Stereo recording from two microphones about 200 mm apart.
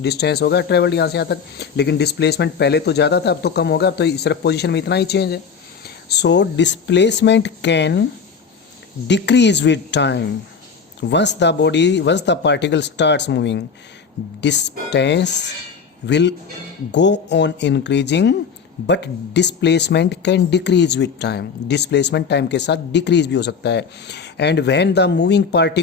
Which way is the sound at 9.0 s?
60° left (ahead or behind).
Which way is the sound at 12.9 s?
60° left (ahead or behind).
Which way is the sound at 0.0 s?
55° left (ahead or behind).